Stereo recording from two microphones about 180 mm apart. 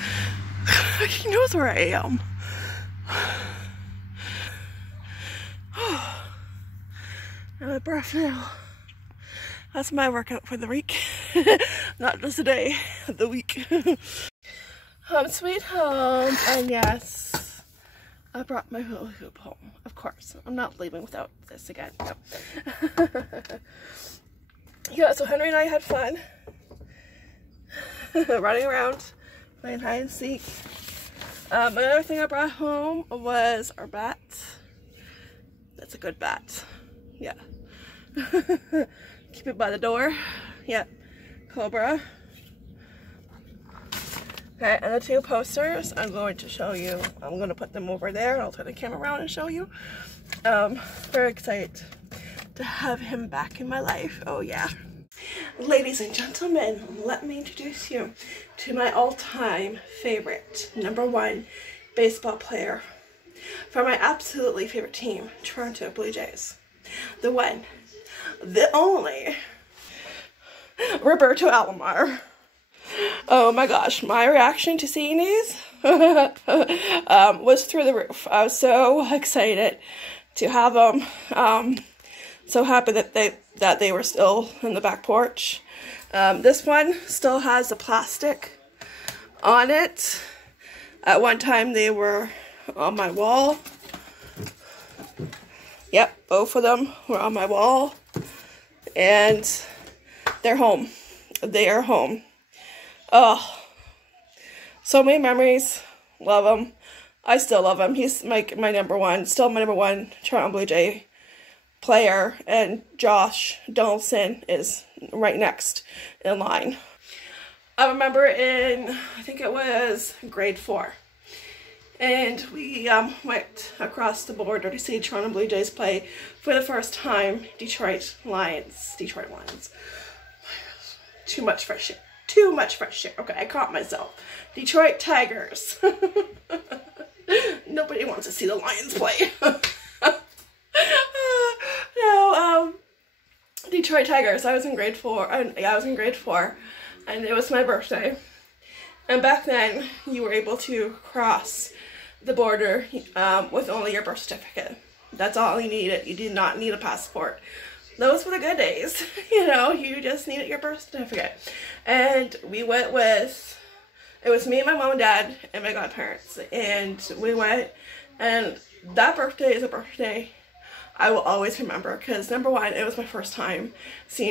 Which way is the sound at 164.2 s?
15° right (ahead or behind).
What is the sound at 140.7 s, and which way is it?
Whimper, 10° right (ahead or behind).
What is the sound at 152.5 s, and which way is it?
Speech, 15° right (ahead or behind).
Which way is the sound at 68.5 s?
15° right (ahead or behind).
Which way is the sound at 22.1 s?
5° left (ahead or behind).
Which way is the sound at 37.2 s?
5° right (ahead or behind).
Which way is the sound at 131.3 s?
15° right (ahead or behind).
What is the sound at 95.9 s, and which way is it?
Speech, 5° right (ahead or behind).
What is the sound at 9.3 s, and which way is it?
A woman's voice, 15° right (ahead or behind).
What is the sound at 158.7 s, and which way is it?
Speech, 10° right (ahead or behind).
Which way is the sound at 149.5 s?
15° right (ahead or behind).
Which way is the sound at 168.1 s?
10° right (ahead or behind).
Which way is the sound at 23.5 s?
15° left (ahead or behind).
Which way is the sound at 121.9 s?
10° right (ahead or behind).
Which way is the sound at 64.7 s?
5° right (ahead or behind).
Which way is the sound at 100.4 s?
Centre (ahead or behind).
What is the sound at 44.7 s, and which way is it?
Speech, 5° left (ahead or behind).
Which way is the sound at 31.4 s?
5° left (ahead or behind).